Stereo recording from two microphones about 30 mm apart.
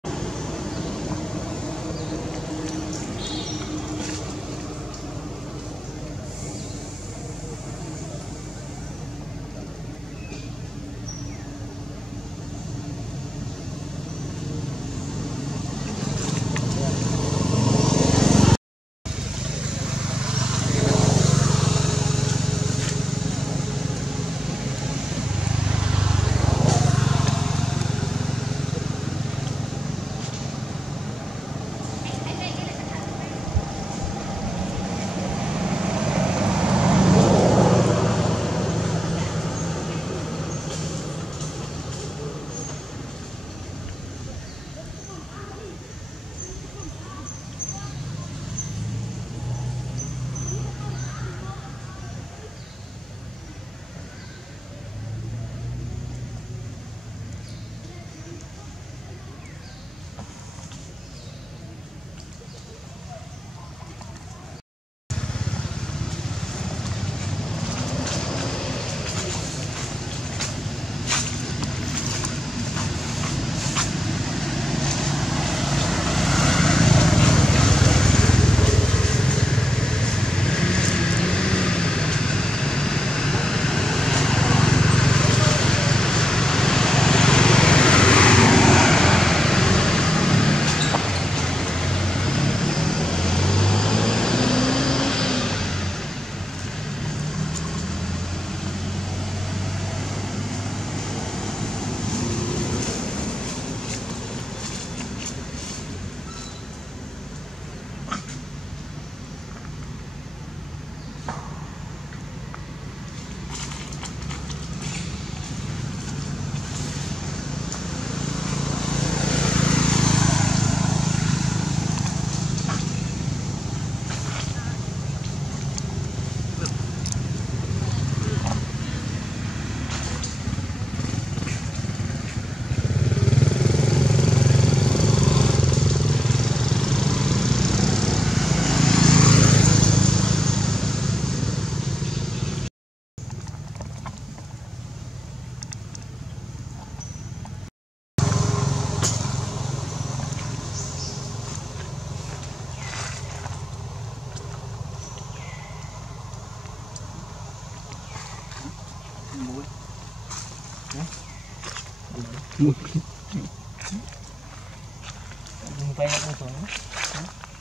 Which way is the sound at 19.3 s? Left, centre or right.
Right.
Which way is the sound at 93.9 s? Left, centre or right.
Left.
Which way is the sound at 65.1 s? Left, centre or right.
Left.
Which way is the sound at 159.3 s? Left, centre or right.
Centre.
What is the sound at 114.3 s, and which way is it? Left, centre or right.
Clip-clop, left.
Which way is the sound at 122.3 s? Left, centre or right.
Centre.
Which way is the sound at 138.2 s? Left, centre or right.
Centre.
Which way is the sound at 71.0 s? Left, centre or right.
Left.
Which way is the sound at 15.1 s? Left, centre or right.
Centre.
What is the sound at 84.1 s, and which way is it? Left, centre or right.
Vehicle, left.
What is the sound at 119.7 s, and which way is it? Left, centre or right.
Vehicle, left.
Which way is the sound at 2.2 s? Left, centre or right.
Centre.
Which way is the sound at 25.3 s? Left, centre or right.
Right.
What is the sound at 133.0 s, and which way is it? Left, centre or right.
Vehicle, left.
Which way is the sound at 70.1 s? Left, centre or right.
Centre.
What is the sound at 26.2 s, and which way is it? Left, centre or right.
Vehicle, centre.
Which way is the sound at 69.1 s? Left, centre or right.
Centre.